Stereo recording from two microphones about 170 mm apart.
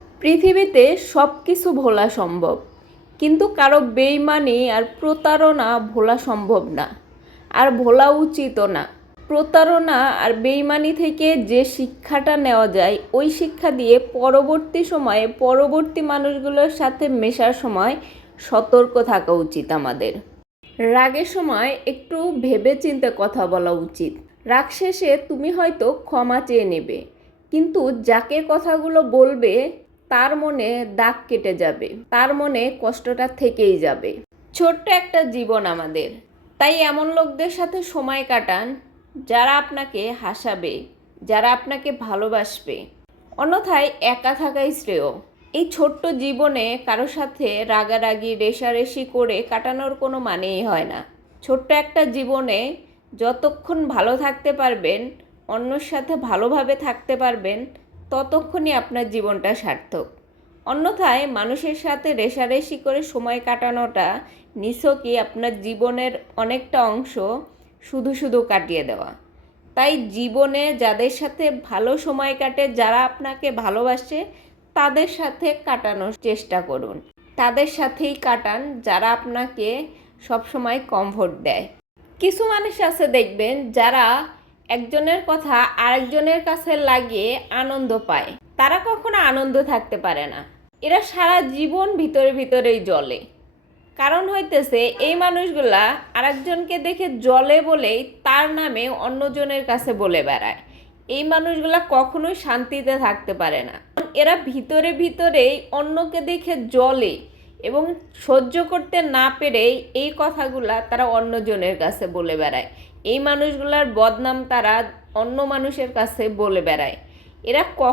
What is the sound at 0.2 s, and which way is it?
A woman's voice, 40° right (ahead or behind).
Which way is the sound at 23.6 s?
40° right (ahead or behind).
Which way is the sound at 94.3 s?
35° right (ahead or behind).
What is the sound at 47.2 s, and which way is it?
A woman's voice, 35° right (ahead or behind).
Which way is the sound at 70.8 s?
40° right (ahead or behind).